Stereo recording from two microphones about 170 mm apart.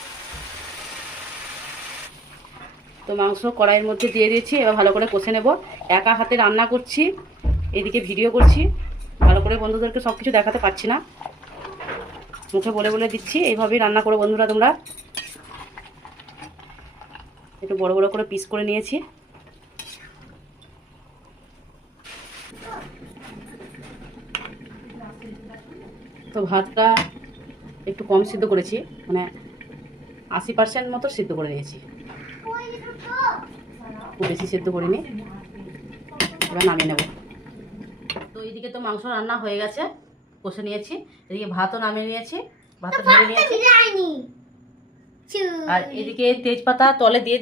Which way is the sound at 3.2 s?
20° right (ahead or behind).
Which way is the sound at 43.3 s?
50° right (ahead or behind).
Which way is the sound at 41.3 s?
10° left (ahead or behind).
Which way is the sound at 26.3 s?
25° right (ahead or behind).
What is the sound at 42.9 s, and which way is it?
Speech, 25° right (ahead or behind).